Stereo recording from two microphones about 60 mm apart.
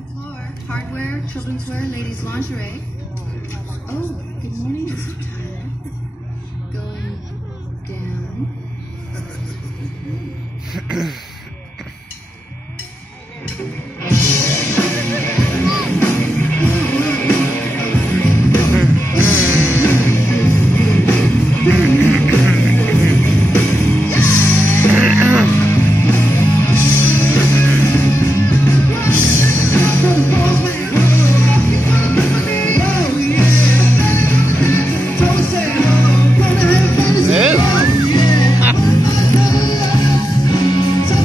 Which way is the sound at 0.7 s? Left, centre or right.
Left.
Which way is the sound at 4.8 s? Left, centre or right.
Left.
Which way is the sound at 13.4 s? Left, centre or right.
Left.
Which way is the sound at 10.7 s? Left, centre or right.
Centre.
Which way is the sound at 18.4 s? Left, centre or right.
Left.